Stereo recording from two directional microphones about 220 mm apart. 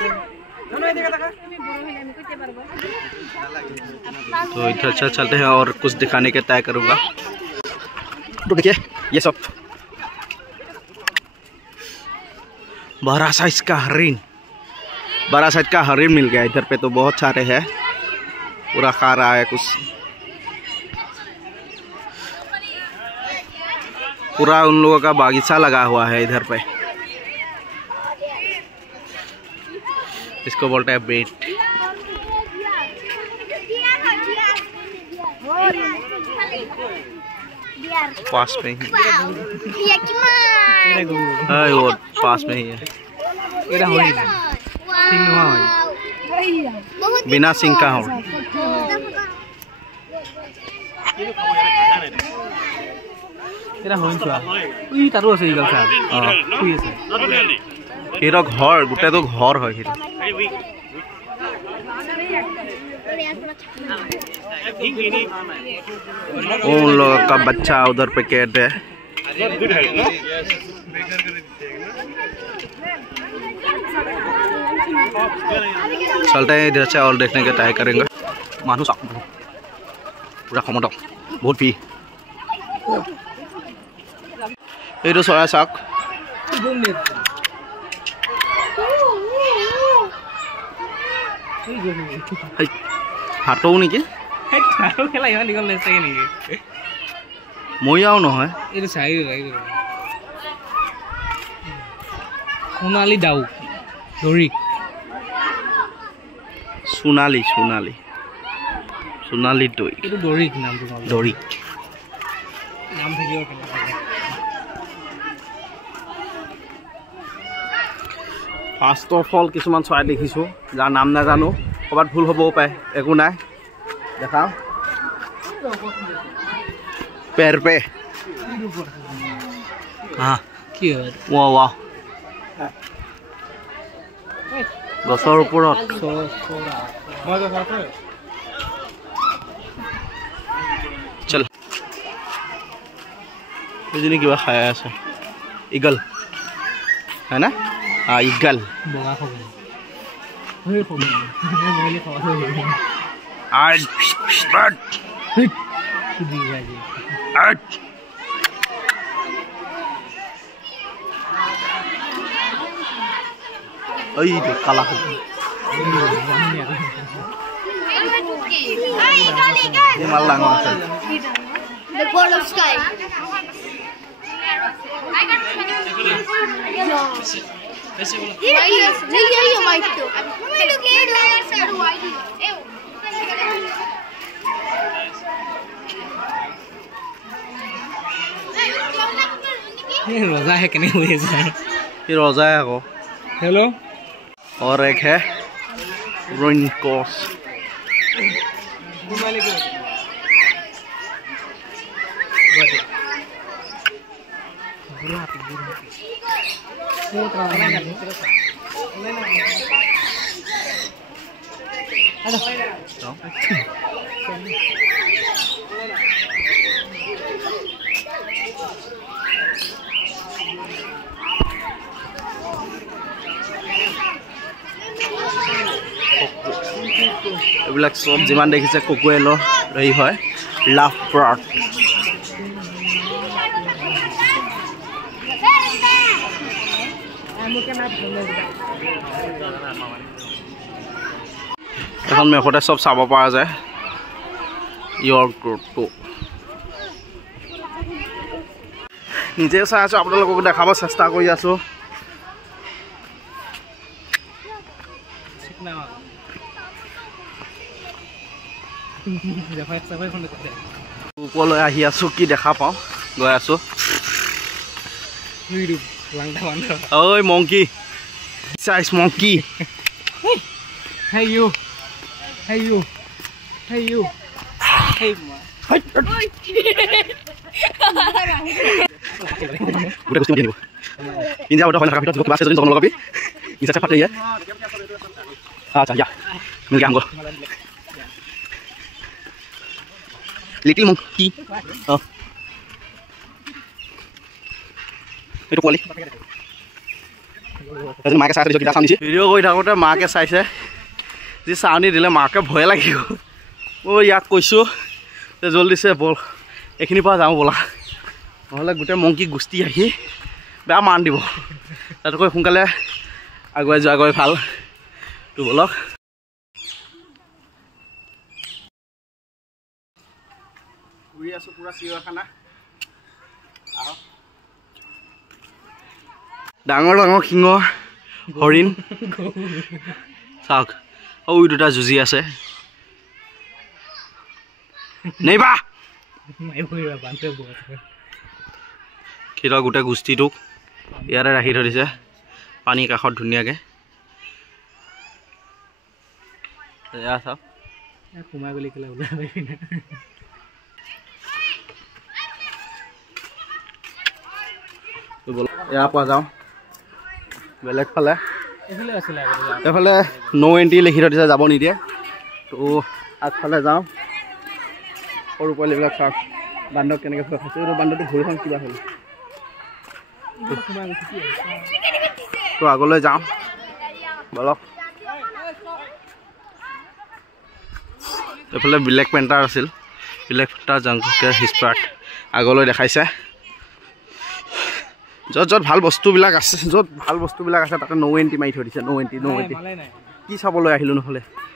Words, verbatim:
तो इधर चल चलते हैं और कुछ दिखाने के तय करूँगा। तो देखिए ये सब बड़ा साइज का हरिन, बड़ा साइज का हरिन मिल गया इधर पे। तो बहुत सारे हैं, पूरा खा रहा है कुछ, पूरा उन लोगों का बागीचा लगा हुआ है इधर पे। इसको बोलते हैं बेट। पास में ही है, वो पास में ही है। बिना सिंह का हो। हिरो घर गोटे तो घर है हिरो। उन लोगों का बच्चा उधर पे कैद है। चलते हैं इधर से और देखने के ट्राई करेंगे। मानो साफ पूरा खमट बहुत भी ये चरा शाक हाथों नेকি मयाओ নহয় সোণালী দাউ দৰিক সোণালী সোণালী সোণালী দই এইটো দৰিক নামটো দৰিক নাম থাকিও ফাৰ্ষ্ট অফ অল কিছুমান চৰাই দেখিছোঁ যাৰ নাম নাজানো, ক'ৰবাত ভুল হ'বও পাৰে, একো নাই। দেখা पैर पे हाँ वाह वाह गसर ऊपर चल इजनी किबा खाया আছে इगल है ना। हाँ इगल आज Ay, itu kalah. Ini malang langsung. The goal of sky. ये रोजा है कि नहीं हुई है? ये रोजा है को। हेलो। और एक है रेनकोस। Guru hati, guru hati. Ini terlalu terus. Ada. Dong. এইবিলাক সব যিমান দেখিছে কোকোয়েলৰ ৰহি হয় লাভ ব্ৰড এখন মেপতে সব চাব পৰা যায় ইয়ৰ্ক ৰোডটো নিজে চাই আছো আপোনালোকক দেখাব চেষ্টা কৰি আছো উপৰলৈ আহি আছো কি দেখা পাওঁ গৈ আছো ঐ monkey size monkey Hey you Hey you Hey you Hey Udah kusti begini bu ini udah banyak kapit cukup bahasa jadi tolong kopi bisa cepat ya ah ya milik aku Little monkey. Oh. Itu kuali. Jadi maake saite kita sauni video koi thakote maake saise ji sauni dile maake bhoy lagiyo o yak koisu te joldi se bol ekhini pa jao bola নহলে গুটে monkey গুস্তি আহি বেয়া মান দিব তাতকৈ সোনকালে আগুৱাই যোৱা গৈ ভাল তো বলক ঘুৰি আছো পুৰা চিৰিয়াখানা আহ ডাঙৰ ডাঙৰ সিংহ হৰিণ চাওক ওই দুটা যুজি আছে নেবা মাই ভইবা বান্তে বস কিৰা গুটে গুস্তিটোক ইয়াৰে ৰাখি ধৰিছে পানী কাষত ধুনিয়াকে এয়া চাওক কুমাই গলি খেলা ওলাই না তো বল এয়া পা যাও বেলেগ ফালে এফালে আছিল এফালে নো এন্ট্ৰি লিখি দিছে যাব নিদিয়ে তো আগফালে যাও সৰু পোৱালিবিলাক চাওক বান্দক কেনেকৈ খাইছে আৰু বান্দটো ভৰিখন কিবা হ'ল তো আগলৈ যাওঁ বলক এফালে ব্লেক পেন্টাৰ আছিল ব্লেক পেন্টাৰ জংকে হিস্পাৰ্ট আগলৈ দেখাইছে যত যত ভাল বস্তুবিলাক আছে যত ভাল বস্তুবিলাক আছে তাতে নো এন্ট্ৰি মাৰি থৈ দিছে নো এন্ট্ৰি নো এন্ট্ৰি কি চাবলৈ আহিলো নহলে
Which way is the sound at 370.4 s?
35° left (ahead or behind).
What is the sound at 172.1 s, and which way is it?
Speech, 35° left (ahead or behind).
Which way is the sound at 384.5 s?
10° left (ahead or behind).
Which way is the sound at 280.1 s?
5° left (ahead or behind).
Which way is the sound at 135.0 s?
10° left (ahead or behind).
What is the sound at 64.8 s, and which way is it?
Speech, 30° left (ahead or behind).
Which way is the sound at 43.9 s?
40° right (ahead or behind).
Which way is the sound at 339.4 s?
10° left (ahead or behind).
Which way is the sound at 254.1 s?
5° left (ahead or behind).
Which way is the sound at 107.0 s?
10° left (ahead or behind).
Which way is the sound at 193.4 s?
50° left (ahead or behind).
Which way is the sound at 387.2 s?
10° left (ahead or behind).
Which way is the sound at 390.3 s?
15° left (ahead or behind).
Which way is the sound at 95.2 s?
20° left (ahead or behind).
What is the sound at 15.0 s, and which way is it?
Run, 20° right (ahead or behind).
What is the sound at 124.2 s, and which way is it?
A man's voice, 10° left (ahead or behind).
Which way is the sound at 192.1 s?
Centre (ahead or behind).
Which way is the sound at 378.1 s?
25° left (ahead or behind).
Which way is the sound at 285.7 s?
15° left (ahead or behind).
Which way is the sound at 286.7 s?
Centre (ahead or behind).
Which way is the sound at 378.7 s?
Centre (ahead or behind).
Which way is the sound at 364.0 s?
55° left (ahead or behind).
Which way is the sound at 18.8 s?
5° left (ahead or behind).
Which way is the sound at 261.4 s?
10° left (ahead or behind).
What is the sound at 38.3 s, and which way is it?
Speech, 5° left (ahead or behind).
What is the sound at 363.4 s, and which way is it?
Speech, 10° left (ahead or behind).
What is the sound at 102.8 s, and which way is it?
Speech, 50° left (ahead or behind).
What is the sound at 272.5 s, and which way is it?
Speech, 50° left (ahead or behind).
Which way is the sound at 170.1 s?
5° right (ahead or behind).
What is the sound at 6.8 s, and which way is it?
Speech, 25° left (ahead or behind).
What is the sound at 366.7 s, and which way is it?
Speech, 35° right (ahead or behind).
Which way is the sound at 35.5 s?
30° right (ahead or behind).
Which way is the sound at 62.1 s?
30° right (ahead or behind).